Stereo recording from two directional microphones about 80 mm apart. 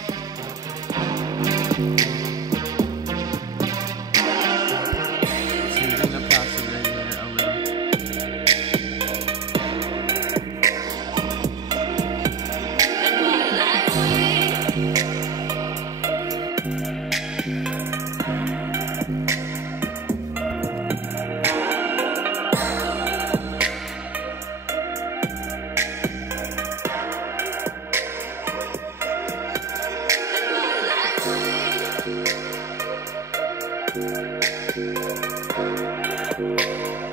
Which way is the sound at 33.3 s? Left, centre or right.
Right.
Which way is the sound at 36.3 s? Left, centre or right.
Centre.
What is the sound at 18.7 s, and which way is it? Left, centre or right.
Music, right.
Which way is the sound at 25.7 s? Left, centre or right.
Right.